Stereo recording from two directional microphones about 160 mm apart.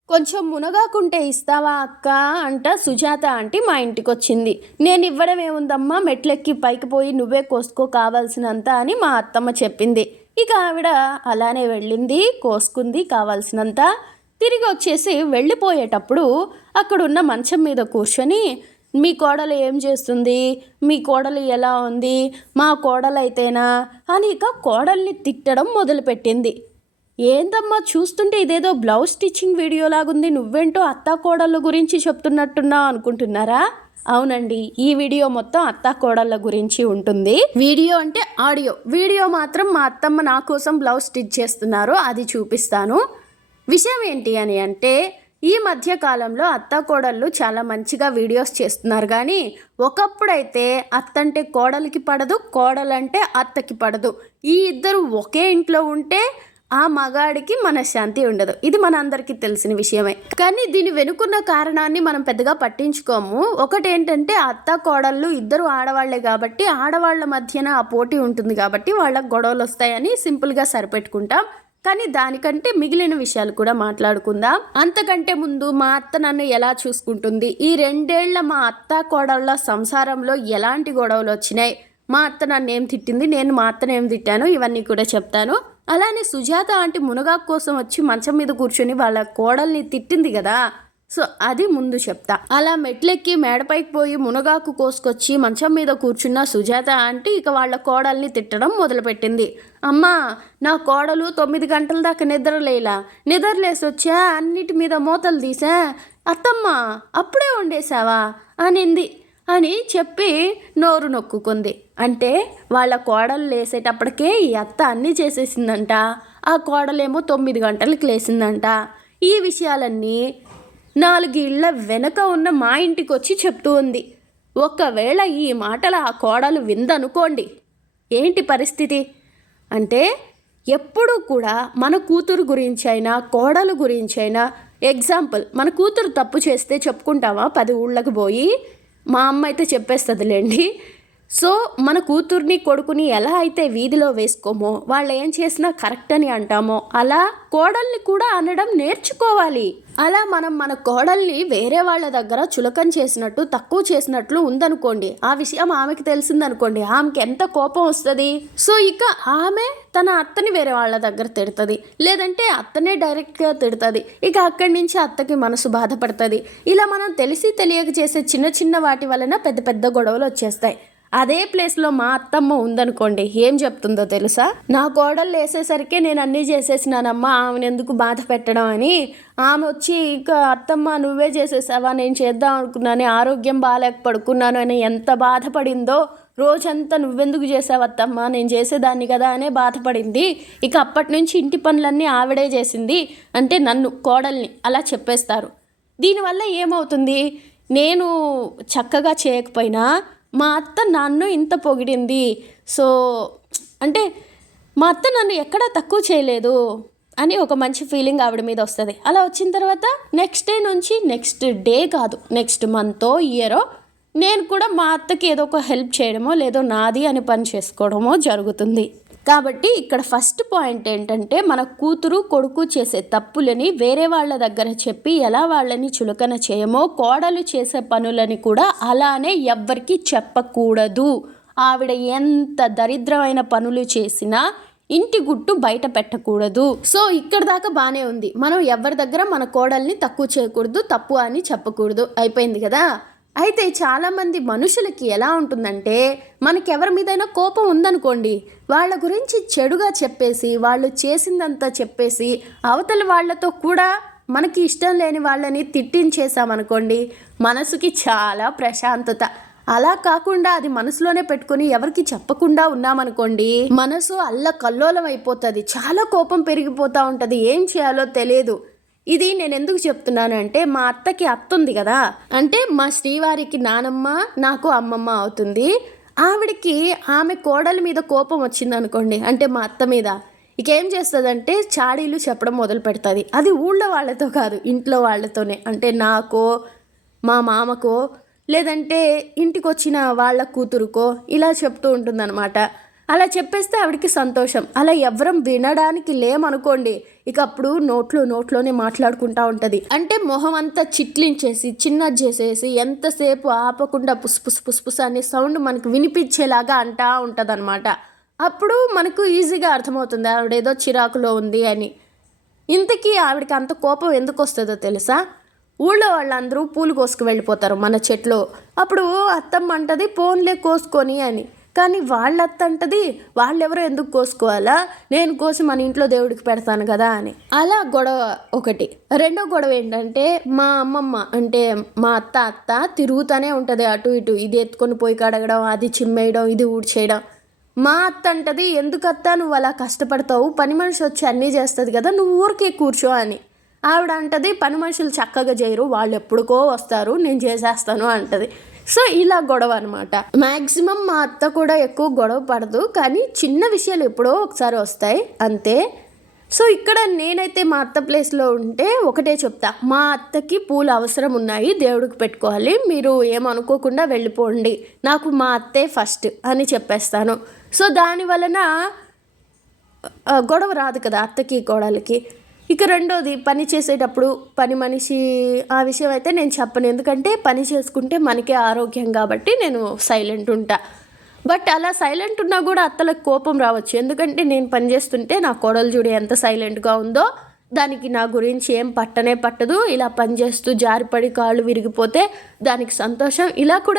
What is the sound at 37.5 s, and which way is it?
A woman's voice, 30° right (ahead or behind).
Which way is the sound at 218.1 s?
30° left (ahead or behind).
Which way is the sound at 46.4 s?
20° right (ahead or behind).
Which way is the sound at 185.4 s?
10° right (ahead or behind).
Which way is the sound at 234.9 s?
40° left (ahead or behind).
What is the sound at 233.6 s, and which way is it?
Speech, 5° right (ahead or behind).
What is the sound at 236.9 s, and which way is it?
A woman's voice, 30° right (ahead or behind).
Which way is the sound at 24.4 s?
10° right (ahead or behind).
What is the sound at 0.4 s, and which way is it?
A woman's voice, 15° right (ahead or behind).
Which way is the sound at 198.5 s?
35° left (ahead or behind).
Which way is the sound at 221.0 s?
25° left (ahead or behind).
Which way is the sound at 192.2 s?
5° right (ahead or behind).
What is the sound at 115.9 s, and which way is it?
A woman's voice, 10° right (ahead or behind).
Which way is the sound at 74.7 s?
30° right (ahead or behind).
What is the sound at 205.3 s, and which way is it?
A woman's voice, 35° left (ahead or behind).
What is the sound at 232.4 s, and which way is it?
A woman's voice, 40° left (ahead or behind).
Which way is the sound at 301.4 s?
25° right (ahead or behind).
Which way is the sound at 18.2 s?
40° left (ahead or behind).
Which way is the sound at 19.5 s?
35° left (ahead or behind).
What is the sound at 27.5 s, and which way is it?
Speech, 5° right (ahead or behind).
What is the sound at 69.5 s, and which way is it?
A woman's voice, 25° right (ahead or behind).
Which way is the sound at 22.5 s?
10° right (ahead or behind).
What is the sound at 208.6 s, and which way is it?
A woman's voice, 40° left (ahead or behind).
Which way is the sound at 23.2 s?
15° right (ahead or behind).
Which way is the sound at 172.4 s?
Centre (ahead or behind).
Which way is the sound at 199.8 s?
Centre (ahead or behind).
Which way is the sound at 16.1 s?
5° right (ahead or behind).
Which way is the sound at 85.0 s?
30° right (ahead or behind).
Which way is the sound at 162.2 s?
20° right (ahead or behind).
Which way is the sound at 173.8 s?
20° right (ahead or behind).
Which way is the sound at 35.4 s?
40° left (ahead or behind).